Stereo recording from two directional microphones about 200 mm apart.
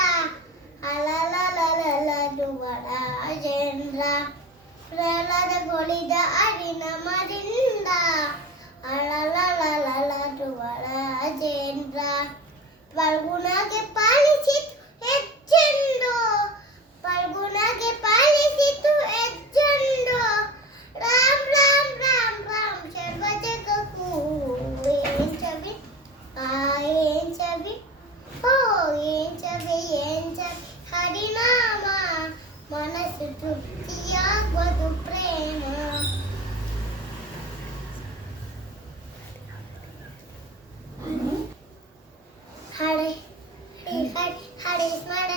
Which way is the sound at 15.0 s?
20° left (ahead or behind).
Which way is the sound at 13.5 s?
20° left (ahead or behind).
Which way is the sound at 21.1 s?
15° left (ahead or behind).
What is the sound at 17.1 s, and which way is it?
Child singing, 15° left (ahead or behind).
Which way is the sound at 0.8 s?
15° left (ahead or behind).